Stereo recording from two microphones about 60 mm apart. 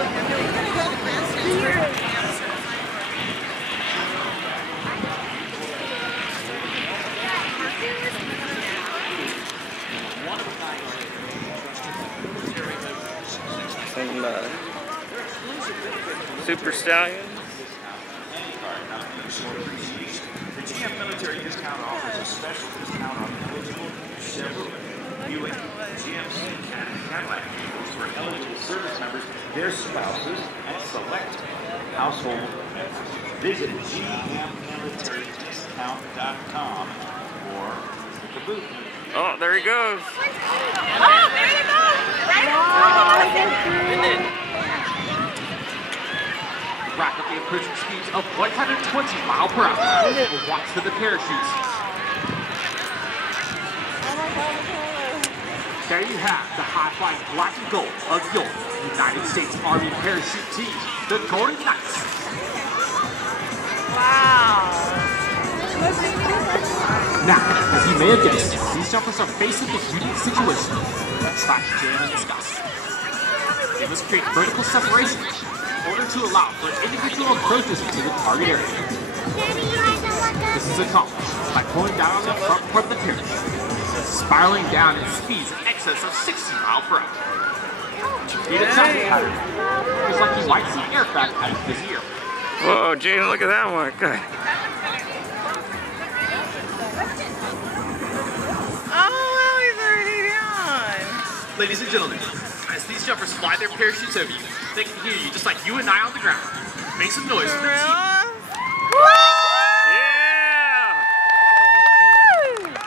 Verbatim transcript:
Some uh, Super Stallions. The G M Military Discount offers a special discount on eligible Chevrolet, Buick, G M C, and Cadillac vehicles for eligible service members, their spouses, and select household members. Visit G M military discount dot com or the booth. Oh, there he goes. Oh, there you go. Rapidly approaching speeds of one hundred twenty miles per hour. Walks to the parachutes. There you have the high-flying black and gold of your United States Army parachute team, the Golden Knights. Wow. Now, as you may have guessed, these jumpers are facing a unique situation. Slash jam in the sky. They must create vertical separation in order to allow for individual approaches to the target area. This is accomplished by pulling down on the front part of the parachute, spiraling down at speeds in excess of sixty miles per hour. The attack pattern is like you might see aircraft at a busy airport. Whoa, Jaden, look at that one. Good. Ladies and gentlemen, as these jumpers fly their parachutes over you, they can hear you just like you and I on the ground. Make some noise for their team.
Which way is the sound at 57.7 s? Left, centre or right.
Right.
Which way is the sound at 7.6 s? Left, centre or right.
Centre.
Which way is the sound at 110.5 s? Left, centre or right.
Left.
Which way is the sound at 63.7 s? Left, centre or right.
Left.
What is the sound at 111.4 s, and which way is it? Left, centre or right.
Run, right.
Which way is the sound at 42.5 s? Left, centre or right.
Right.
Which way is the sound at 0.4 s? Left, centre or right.
Centre.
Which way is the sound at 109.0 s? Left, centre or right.
Centre.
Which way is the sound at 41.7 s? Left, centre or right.
Right.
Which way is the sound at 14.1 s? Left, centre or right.
Centre.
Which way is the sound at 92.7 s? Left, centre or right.
Centre.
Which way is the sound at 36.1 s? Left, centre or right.
Left.